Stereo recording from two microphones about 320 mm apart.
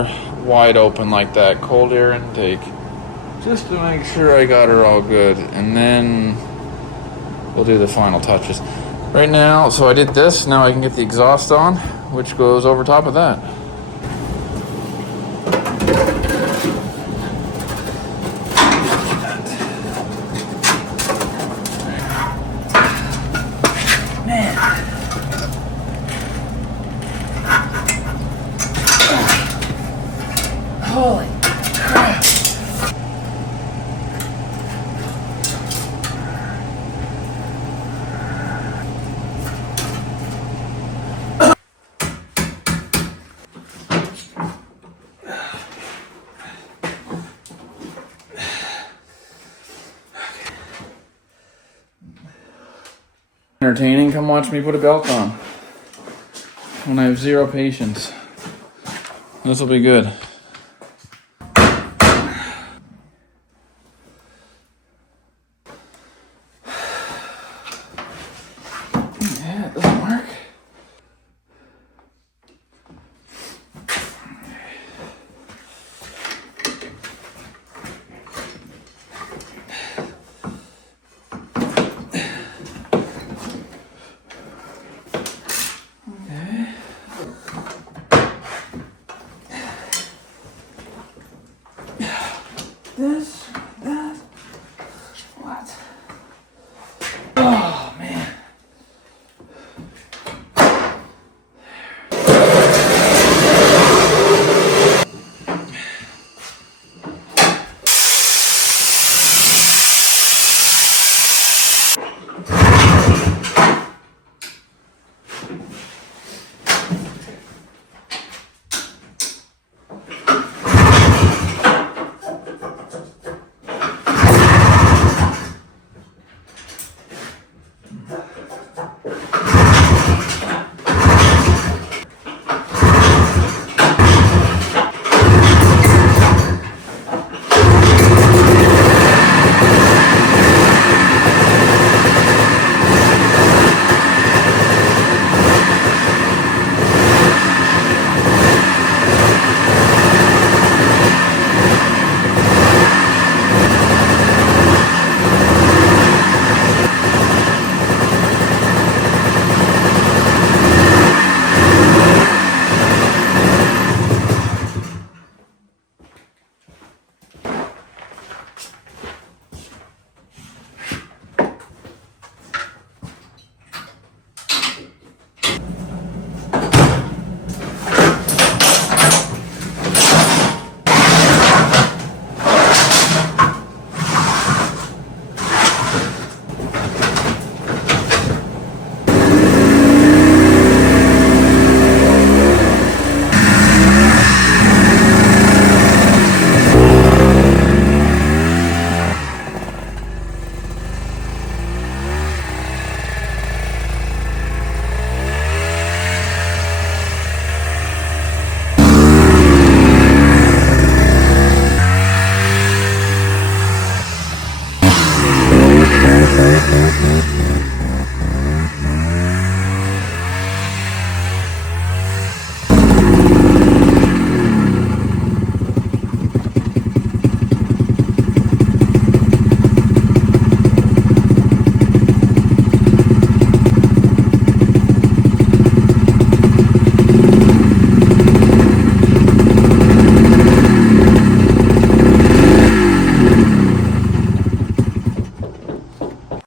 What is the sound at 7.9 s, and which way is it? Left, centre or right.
Speech, left.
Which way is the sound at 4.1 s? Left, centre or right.
Left.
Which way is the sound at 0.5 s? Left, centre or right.
Left.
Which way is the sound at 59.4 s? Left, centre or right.
Left.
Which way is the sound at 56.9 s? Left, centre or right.
Centre.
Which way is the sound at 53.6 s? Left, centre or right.
Centre.